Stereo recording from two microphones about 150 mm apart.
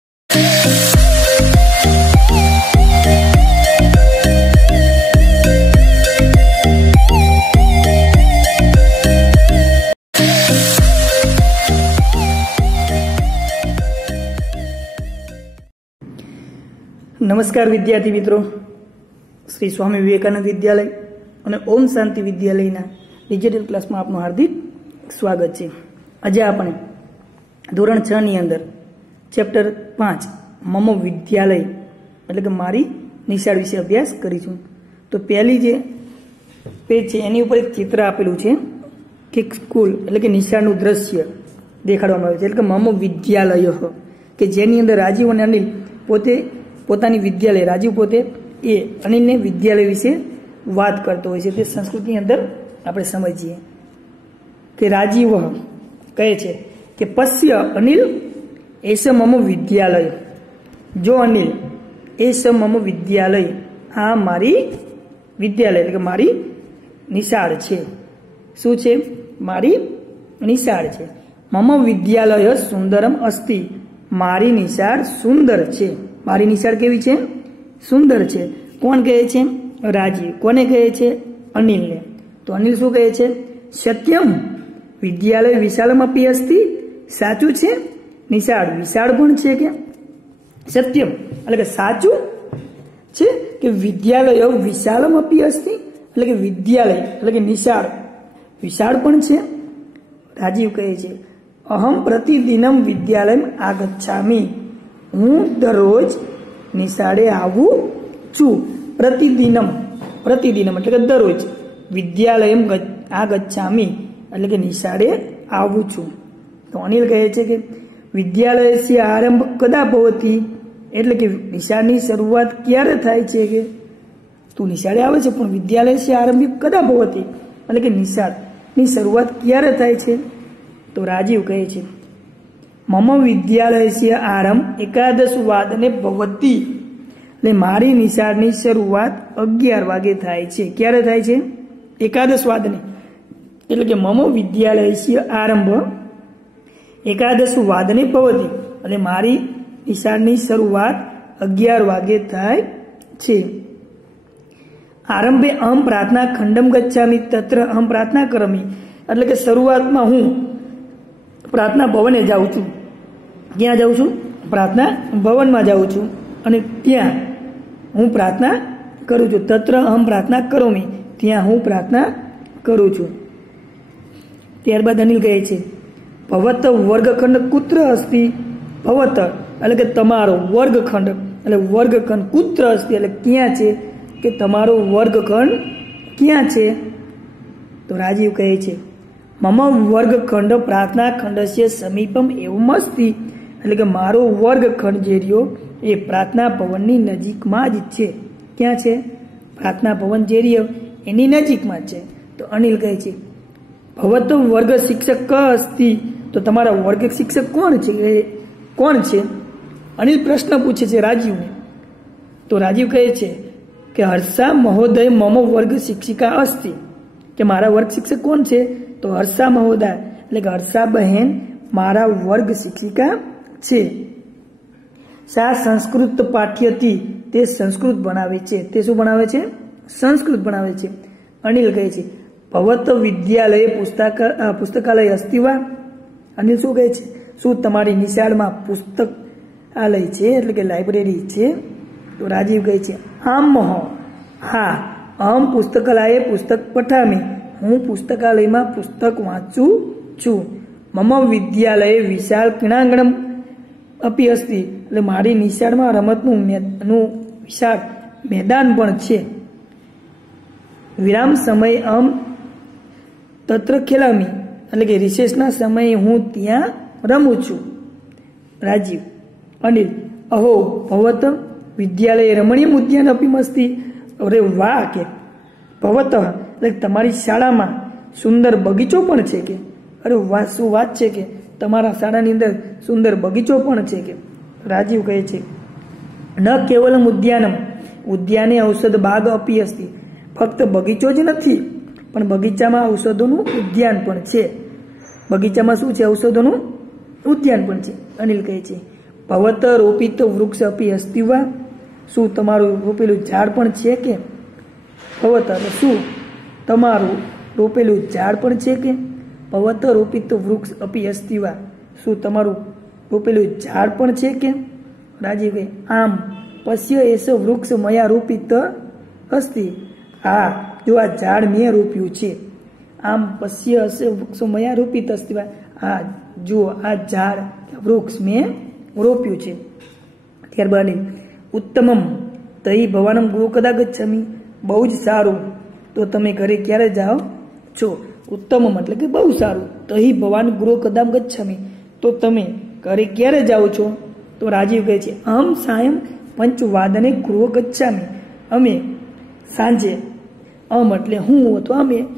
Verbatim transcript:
नमस्कार विद्यार्थी मित्रों, श्री स्वामी विवेकानंद विद्यालय और ओम शांति विद्यालय डिजिटल क्लास में आपनु हार्दिक स्वागत है। आज आपणे धोरण छ नी अंदर चेप्टर पांच मम विद्यालय एटले के मारी निशाळ विषय अभ्यास करीशुं। तो पहली जे पेज है एनी उपर एक चित्र आपेलुं छे कि स्कूल एटले के निशाळनुं दृश्य देखाडवामां आव्युं छे एटले के मम विद्यालय के जेनी अंदर राजीव अने अनिल पोते पोतानी विद्यालय राजीव पोते ए अनिल ने विद्यालय विषे बात करते हो। ते संस्कृति अंदर आपणे समझीए कि राजीव कहे छे कि पश्य अनिल एष मम विद्यालय, जो अनिल एष मम विद्यालय, आ मारी विद्यालय एटले के मारी निशाळ छे। शुं छे? मारी निशाळ छे। मम विद्यालय सुंदरम अस्ति, मारी निशाळ सुंदर छे। मारी निशाळ केवी छे? सुंदर छे। कोण कहे छे? राजीव। कोने कहे छे? अनिल ने। तो अनिल शुं कहे छे? सत्यम विद्यालय विशालमपि अस्ति, साचुं छे निशाळ विशाळ पण छे के? सत्यम એટલે કે સાચું છે કે વિદ્યાલય વિશાલમપि अस्ति એટલે કે વિદ્યાલય એટલે કે નિશાળ વિશાળ પણ છે। રાજીવ કહે છે અહમ પ્રતિદિનમ વિદ્યાલયમ આગચ્છામિ, हूँ दररोज निशाळे आवुं छुं। प्रतिदिनम प्रतिदिनम એટલે કે दररोज विद्यालयम आगच्छामि એટલે કે निशाळे आवुं छुं। तो अनिल कहे छे कि विद्यालयस्य आरंभ कदा भवति એટલે કે નિશાળની શરૂઆત ક્યારે થાય છે કે તું નિશાળે આવે છે પણ વિદ્યાલયस्य आरंभ कदा भवति એટલે કે નિશાળની શરૂઆત ક્યારે થાય છે? તો રાજીવ કહે છે मम विद्यालयस्य आरंभ एकादश वादने भवति, એટલે મારી નિશાળની શરૂઆત અગિયાર વાગે થાય છે। ક્યારે થાય છે? એકાદશ વાદને એટલે કે મમ વિદ્યાલયस्य આરંભ એકાદશ વાદને ભવતિ, એટલે મારી નિશાળની શરૂઆત અગિયાર વાગે થાય છે। આરંભે અહમ પ્રાર્થના ખંડમ ગચ્છામિ તત્ર અહમ પ્રાર્થના કરામિ, એટલે કે શરૂઆતમાં હું प्रार्थना भवन जाऊँ छू। क्या जाऊँ छू? प्रार्थना भवन में जाऊँ छू अने त्या हूँ प्रार्थना करूँ छू। तत्र अहम प्रार्थना करोमि, त्या हूँ प्रार्थना करूँ छू। त्यारबाद अनिल कहे छे भवत वर्गखंड कुत्र अस्ति, भवत એટલે કે તમારો વર્ગખંડ એટલે વર્ગખંડ कुत्र अस्ति એટલે ક્યાં છે કે તમારો વર્ગખંડ ક્યાં છે? તો રાજીવ કહે છે મમ વર્ગખંડ પ્રાર્થના ખંડસ્ય સમીપમ એવું મસ્તી, એટલે કે મારો વર્ગખંડ જે રહ્યો એ પ્રાર્થના ભવનની નજીકમાં જ છે. ક્યાં છે? પ્રાર્થના ભવન જે રહ્યો એની નજીકમાં જ છે. તો અનિલ કહે છે ભવત વર્ગ શિક્ષક અસ્તિ, તો તમારા વર્ગ શિક્ષક કોણ છે? કોણ છે? અનિલ પ્રશ્ન પૂછે છે રાજીવને. તો રાજીવ કહે છે કે હર્ષા મહોદય મમ વર્ગ શિક્ષિકા અસ્તિ, કે મારા વર્ગ શિક્ષક કોણ છે? તો હર્ષા મહોદય એટલે કે હર્ષા બહેન મારા વર્ગ શિક્ષિકા છે. સા સંસ્કૃત પાઠ્યતી, તે સંસ્કૃત ભણાવે છે. તે શું ભણાવે છે? સંસ્કૃત ભણાવે છે. અનિલ કહે છે ભવત વિદ્યાલય પુસ્તક પુસ્તકાલય અસ્તિ વા. અનિલ શું કહે છે? શું તમારી નિશાળમાં પુસ્તકાલય છે, એટલે કે લાઇબ્રેરી છે? તો રાજીવ કહે છે આમ મહો, હા, અહમ પુસ્તકાલયે પુસ્તક પઠામી, હું પુસ્તકાલયમાં પુસ્તક વાંચું છું. મમ વિદ્યાલયે વિશાળ ક્રીડાંગણમ અપી અસ્તિ, એટલે મારી નિશાળમાં રમતનું નું વિશાળ મેદાન પણ છે. વિરામ સમય અમ તત્ર ખેલામી, એટલે કે રિસેસના સમયે હું ત્યાં રમું છું. રાજીવ અનિલ અહો ભવત વિદ્યાલય રમણીય ઉદ્યાન અપી મસ્તી, અરે વાહ, કે ભવત એટલે તમારી શાળામાં સુંદર બગીચો પણ છે કે? અરે વાહ, શું વાત છે કે તમારા શાળાની અંદર સુંદર બગીચો પણ છે કે? રાજીવ કહે છે ન કેવલમ ઉદ્યાનમ ઉદ્યાને ઔષધ બાગ અપી અસ્તિ, ફક્ત બગીચો જ નથી પણ બગીચામાં ઔષધોનું ઉદ્યાન પણ છે. બગીચામાં શું છે? ઔષધોનું ઉદ્યાન પણ છે. અનિલ કહે છે ભવત રોપિત વૃક્ષ અપી અસ્તિ વા, શું તમારું રોપેલું ઝાડ પણ છે કે? ભવત એટલે શું તમારું રોપેલું ઝાડ પણ છે કે? ભવત રોપિત વૃક્ષ અપી અસ્તિ વા, શું તમારું રોપેલું ઝાડ પણ છે કે? રાજીવ કહે આમ પશ્ય એસ વૃક્ષ મયા રોપિત અસ્તિ, હા, જો આ ઝાડ મેં રોપ્યું છે. આમ પશ્ય હશે વૃક્ષ મયા રોપિત અસ્તિ વા, હા, જો આ ઝાડ વૃક્ષ મેં રોપ્યું છે. ત્યારબાદ ઉત્તમમ તઈ ભવાનમ ગૃહ કદા ગચ્છામી, બહુ જ સારું, તો તમે ઘરે ક્યારે જાઓ છો? ઉત્તમમ એટલે કે બહુ સારું. તઈ ભવાન ગૃહ કદા ગચ્છામી, તો તમે ઘરે ક્યારે જાઓ છો? તો રાજીવ કહે છે અહમ સાયમ પંચવાદને ગૃહ ગચ્છામી, અમે સાંજે, અમ એટલે હું અથવા અમે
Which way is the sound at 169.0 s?
20° right (ahead or behind).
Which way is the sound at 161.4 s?
10° right (ahead or behind).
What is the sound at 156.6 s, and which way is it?
A man's voice, 25° right (ahead or behind).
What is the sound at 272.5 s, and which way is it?
Speech, 20° right (ahead or behind).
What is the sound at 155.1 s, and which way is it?
A man's voice, 15° right (ahead or behind).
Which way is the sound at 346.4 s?
15° right (ahead or behind).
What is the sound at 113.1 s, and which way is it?
A woman's voice, 30° right (ahead or behind).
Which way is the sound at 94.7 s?
15° right (ahead or behind).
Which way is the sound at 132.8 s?
15° right (ahead or behind).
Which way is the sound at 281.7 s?
5° right (ahead or behind).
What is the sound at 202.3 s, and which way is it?
A man's voice, 15° right (ahead or behind).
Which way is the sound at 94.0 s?
Centre (ahead or behind).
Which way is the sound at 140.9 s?
20° right (ahead or behind).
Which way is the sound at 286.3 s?
15° right (ahead or behind).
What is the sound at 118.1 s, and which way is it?
A woman's voice, 15° right (ahead or behind).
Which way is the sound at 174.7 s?
10° right (ahead or behind).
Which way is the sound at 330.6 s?
15° right (ahead or behind).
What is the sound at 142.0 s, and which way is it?
A man's voice, 5° right (ahead or behind).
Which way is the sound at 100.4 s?
15° right (ahead or behind).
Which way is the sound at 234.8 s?
20° right (ahead or behind).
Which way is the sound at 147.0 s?
10° right (ahead or behind).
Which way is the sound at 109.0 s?
20° right (ahead or behind).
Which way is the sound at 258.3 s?
10° right (ahead or behind).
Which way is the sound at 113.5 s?
10° right (ahead or behind).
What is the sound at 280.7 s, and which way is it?
A woman's voice, 5° right (ahead or behind).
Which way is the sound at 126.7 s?
15° right (ahead or behind).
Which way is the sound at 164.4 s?
10° right (ahead or behind).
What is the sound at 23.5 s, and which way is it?
A man's voice, 5° right (ahead or behind).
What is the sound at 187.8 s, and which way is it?
Speech, 20° right (ahead or behind).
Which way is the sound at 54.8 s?
15° right (ahead or behind).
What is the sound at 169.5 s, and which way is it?
A woman's voice, 5° right (ahead or behind).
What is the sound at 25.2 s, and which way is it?
A man's voice, 10° right (ahead or behind).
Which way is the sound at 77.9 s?
5° right (ahead or behind).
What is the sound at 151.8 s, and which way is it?
Speech, 25° right (ahead or behind).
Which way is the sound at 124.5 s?
5° right (ahead or behind).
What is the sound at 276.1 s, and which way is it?
Speech, 10° right (ahead or behind).